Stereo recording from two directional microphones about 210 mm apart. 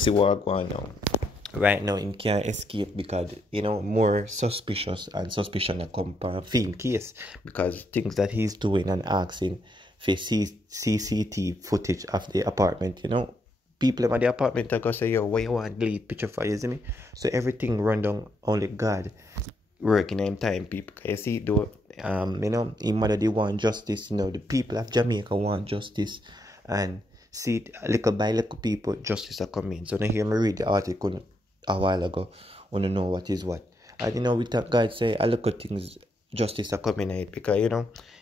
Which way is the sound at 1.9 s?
20° right (ahead or behind).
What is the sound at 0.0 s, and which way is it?
Speech, 25° left (ahead or behind).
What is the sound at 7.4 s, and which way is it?
Speech, 5° left (ahead or behind).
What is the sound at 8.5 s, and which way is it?
Speech, 20° right (ahead or behind).